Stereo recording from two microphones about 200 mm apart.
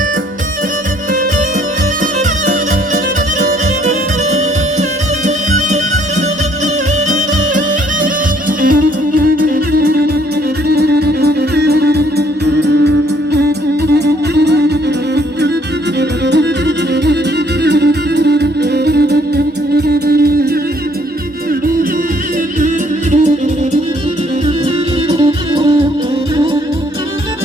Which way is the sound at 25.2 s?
20° right (ahead or behind).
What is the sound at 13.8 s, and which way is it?
Music, 55° right (ahead or behind).